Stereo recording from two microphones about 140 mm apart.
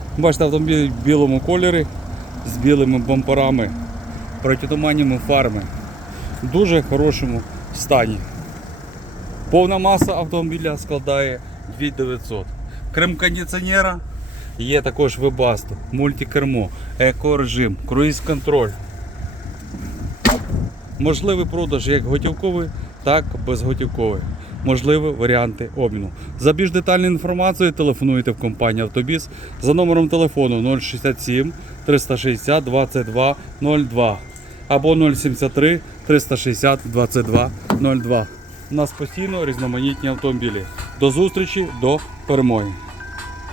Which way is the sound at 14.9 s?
60° right (ahead or behind).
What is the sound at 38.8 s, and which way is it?
Speech, 50° right (ahead or behind).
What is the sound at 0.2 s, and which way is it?
Speech, 45° right (ahead or behind).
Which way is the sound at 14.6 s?
45° right (ahead or behind).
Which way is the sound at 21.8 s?
45° right (ahead or behind).